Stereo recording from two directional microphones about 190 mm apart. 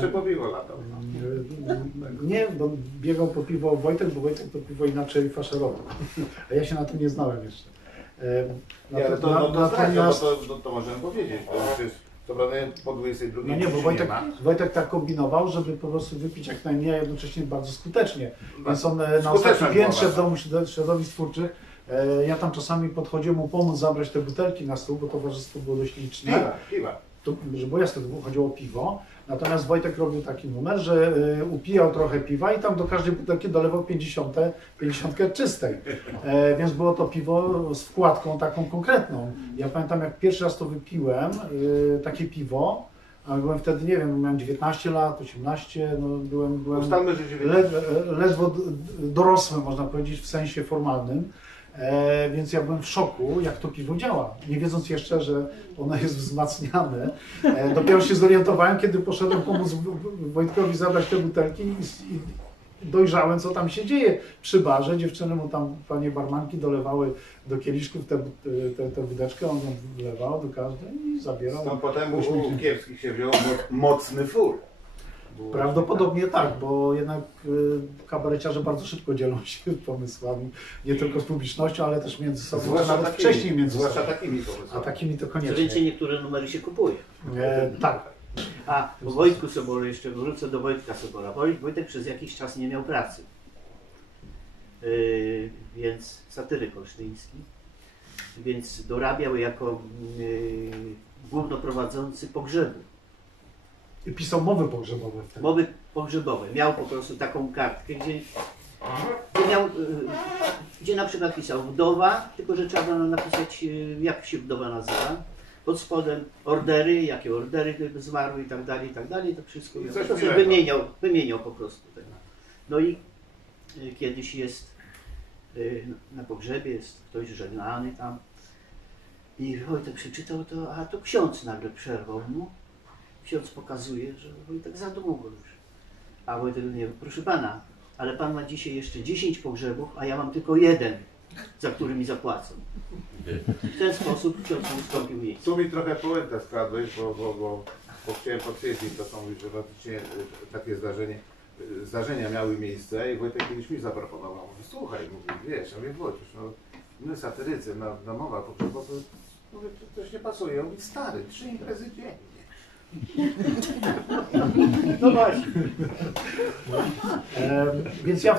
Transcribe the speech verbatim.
Czy po piwo latał? No. Nie, bo biegał po piwo Wojtek, bo Wojtek to piwo inaczej faszerował. A ja się na tym nie znałem jeszcze. Na nie, to, to, no, to, natomiast... to, to, to możemy powiedzieć, to jest co prawda po dwudziestej drugiej. No nie, bo Wojtek, nie Wojtek tak kombinował, żeby po prostu wypić jak najmniej, a jednocześnie bardzo skutecznie. Więc on na ostatnim piętrze w domu środowisk twórczych, ja tam czasami podchodziłem mu pomóc zabrać te butelki na stół, bo towarzystwo było dość liczne. Piwa, piwa. To, że bo jasne, to chodziło o piwo. Natomiast Wojtek robił taki numer, że y, upijał trochę piwa i tam do każdej butelki dolewał pięćdziesiątkę czystej. E, więc było to piwo z wkładką taką konkretną. Ja pamiętam, jak pierwszy raz to wypiłem, y, takie piwo, a byłem wtedy, nie wiem, miałem dziewiętnaście lat, osiemnaście, no byłem, byłem led, ledwo dorosły, można powiedzieć, w sensie formalnym. E, więc ja byłem w szoku, jak to piwo działa, nie wiedząc jeszcze, że ono jest wzmacniane. E, dopiero się zorientowałem, kiedy poszedłem pomóc Wojtkowi zabrać te butelki i, i dojrzałem, co tam się dzieje przy barze. Dziewczyny mu tam, panie barmanki, dolewały do kieliszków tę te, te wódeczkę, on ją wlewał do każdej i zabierał. Stąd potem u Kiepskich się wziął mocny fur. Prawdopodobnie tak, bo jednak y, kabareciarze bardzo szybko dzielą się pomysłami, nie tylko z publicznością, ale też między sobą, zwłaszcza nawet takimi, wcześniej między sobą. Zwłaszcza takimi pomysłami. A takimi to koniecznie. Co więcej, niektóre numery się kupuje. E, tak. A o Wojtku Soborze jeszcze wrócę do Wojtka Sobora. Wojtek przez jakiś czas nie miał pracy, yy, więc satyryk olsztyński, więc dorabiał jako yy, głównoprowadzący pogrzebu. I pisał mowy pogrzebowe wtedy. Mowy pogrzebowe. Miał po prostu taką kartkę, gdzie, gdzie, miał, gdzie na przykład pisał wdowa, tylko że trzeba napisać, jak się wdowa nazywa. Pod spodem ordery, jakie ordery zmarły i tak dalej, i tak dalej. To wszystko to wymieniał, wymieniał po prostu. No i kiedyś jest na pogrzebie, jest ktoś żegnany tam. I Wojtek przeczytał to, a to ksiądz nagle przerwał mu. Ksiądz pokazuje, że Wojtek za długo już. A Wojtek nie, proszę pana, ale pan ma dzisiaj jeszcze dziesięć pogrzebów, a ja mam tylko jeden, za który mi zapłacą. W ten sposób ksiądz ustąpił jej. Tu mi trochę puentę skradłeś, bo, bo, bo, bo chciałem potwierdzić, to są już faktycznie takie zdarzenie, zdarzenia miały miejsce i Wojtek kiedyś mi zaproponował. Mówi, słuchaj, mówi, wiesz, ja mówię, Wojciech, no, my satyrycy, na, na mowa pogrzebowa, mówię, to coś nie pasuje. Ja mówię, stary, trzy imprezy dziennie. No właśnie. E, więc ja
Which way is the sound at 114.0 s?
10° right (ahead or behind).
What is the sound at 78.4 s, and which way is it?
Speech, centre (ahead or behind).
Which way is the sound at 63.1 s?
Centre (ahead or behind).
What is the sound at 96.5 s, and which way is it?
Speech, 10° right (ahead or behind).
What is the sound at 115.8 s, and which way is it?
Speech, 10° right (ahead or behind).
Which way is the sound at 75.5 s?
Centre (ahead or behind).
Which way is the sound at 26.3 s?
10° left (ahead or behind).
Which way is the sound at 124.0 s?
10° right (ahead or behind).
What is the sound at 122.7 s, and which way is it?
Speech, 10° right (ahead or behind).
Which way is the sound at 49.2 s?
Centre (ahead or behind).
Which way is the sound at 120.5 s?
10° right (ahead or behind).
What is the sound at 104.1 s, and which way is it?
Speech, centre (ahead or behind).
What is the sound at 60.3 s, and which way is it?
Speech, centre (ahead or behind).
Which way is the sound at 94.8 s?
10° right (ahead or behind).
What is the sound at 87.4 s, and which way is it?
Speech, centre (ahead or behind).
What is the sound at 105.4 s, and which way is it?
Speech, 10° right (ahead or behind).